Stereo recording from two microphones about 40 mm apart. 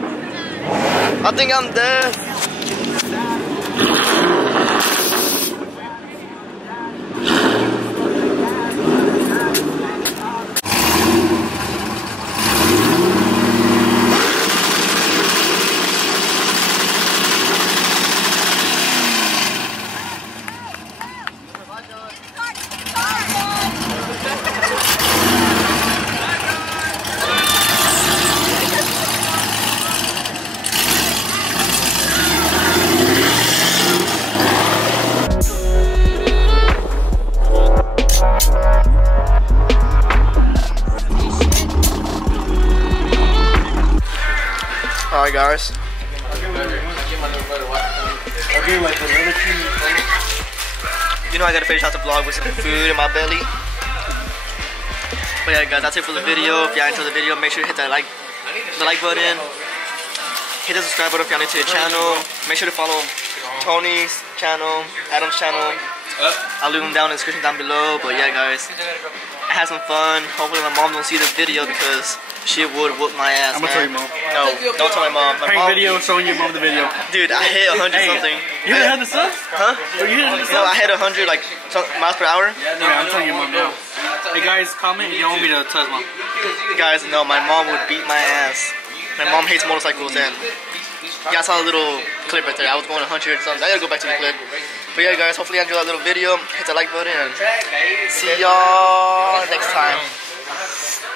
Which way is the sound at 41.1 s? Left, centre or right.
Centre.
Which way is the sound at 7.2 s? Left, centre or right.
Centre.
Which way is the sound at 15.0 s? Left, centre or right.
Left.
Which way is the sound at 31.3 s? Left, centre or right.
Centre.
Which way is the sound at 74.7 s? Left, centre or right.
Centre.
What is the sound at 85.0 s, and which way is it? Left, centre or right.
Speech, right.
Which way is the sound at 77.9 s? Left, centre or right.
Right.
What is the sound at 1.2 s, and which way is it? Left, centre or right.
Speech, centre.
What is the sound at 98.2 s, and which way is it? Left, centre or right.
Speech, centre.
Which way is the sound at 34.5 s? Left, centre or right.
Centre.